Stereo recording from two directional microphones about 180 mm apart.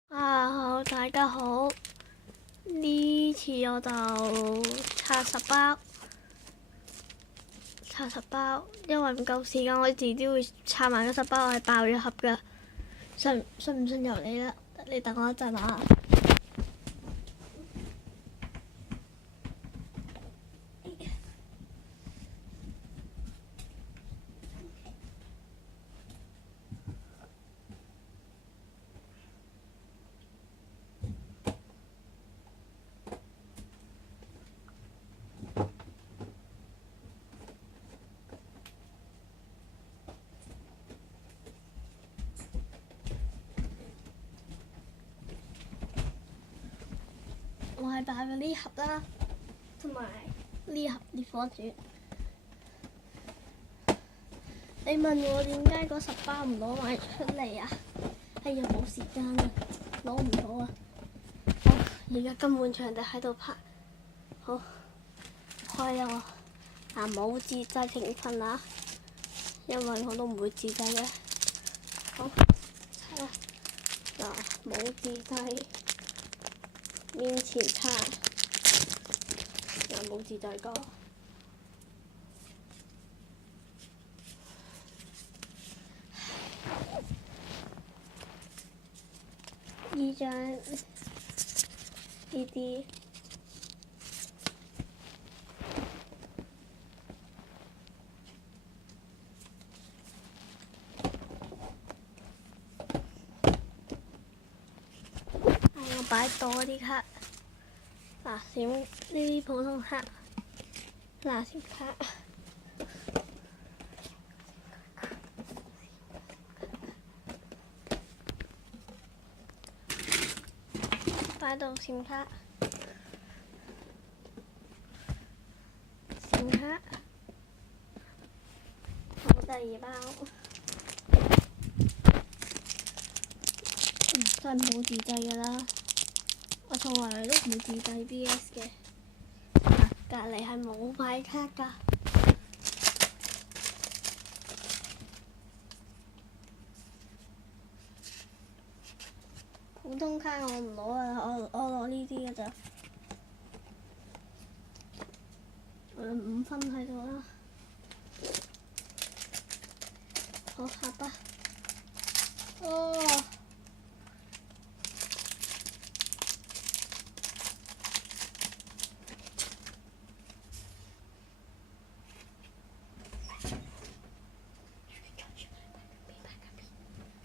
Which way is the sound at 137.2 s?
15° left (ahead or behind).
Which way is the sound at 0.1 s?
20° left (ahead or behind).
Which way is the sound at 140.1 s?
20° left (ahead or behind).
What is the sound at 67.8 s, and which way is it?
Speech, 20° left (ahead or behind).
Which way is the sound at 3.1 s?
10° left (ahead or behind).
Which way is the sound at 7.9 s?
15° left (ahead or behind).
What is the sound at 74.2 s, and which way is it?
Crumpling, 15° right (ahead or behind).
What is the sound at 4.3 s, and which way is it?
A woman's voice, 30° left (ahead or behind).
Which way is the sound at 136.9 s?
Centre (ahead or behind).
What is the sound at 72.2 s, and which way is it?
Speech, 20° left (ahead or behind).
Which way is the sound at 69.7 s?
20° left (ahead or behind).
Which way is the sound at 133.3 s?
30° right (ahead or behind).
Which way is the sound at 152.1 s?
35° right (ahead or behind).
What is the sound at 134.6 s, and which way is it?
Speech, 25° right (ahead or behind).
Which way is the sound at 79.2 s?
Centre (ahead or behind).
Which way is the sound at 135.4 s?
25° right (ahead or behind).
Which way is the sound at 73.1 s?
10° left (ahead or behind).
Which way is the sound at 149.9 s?
20° left (ahead or behind).